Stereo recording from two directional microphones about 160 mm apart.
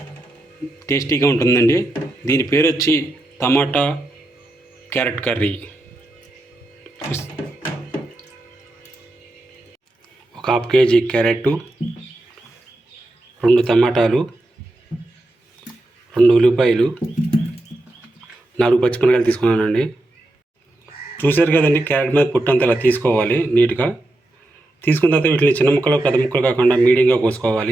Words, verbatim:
టేస్టీగా ఉంటుందండి. దీని పేరు వచ్చి టమాటా క్యారెట్ కర్రీ. ఒక హాఫ్ కేజీ క్యారెట్, రెండు టమాటాలు, రెండు ఉల్లిపాయలు, నాలుగు పచ్చిమిరపకాయలు తీసుకున్నానండి. చూసారు కదండి, క్యారెట్ మీద పుట్టంతా ఇలా తీసుకోవాలి నీట్గా. తీసుకున్న తర్వాత వీటిని చిన్న ముక్కలు పెద్ద ముక్కలు కాకుండా మీడియంగా కోసుకోవాలి.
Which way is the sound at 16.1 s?
5° left (ahead or behind).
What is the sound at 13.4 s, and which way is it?
Speech, 5° left (ahead or behind).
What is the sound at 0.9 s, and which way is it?
A man's voice, 20° left (ahead or behind).